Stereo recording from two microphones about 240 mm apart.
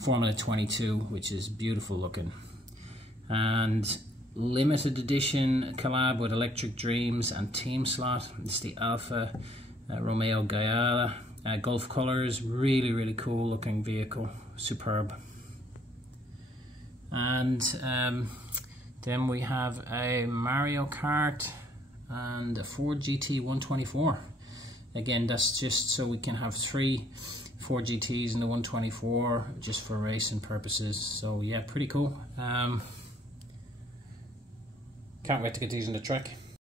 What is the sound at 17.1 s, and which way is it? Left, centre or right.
Speech, right.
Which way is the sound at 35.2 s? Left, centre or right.
Centre.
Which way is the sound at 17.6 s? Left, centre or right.
Right.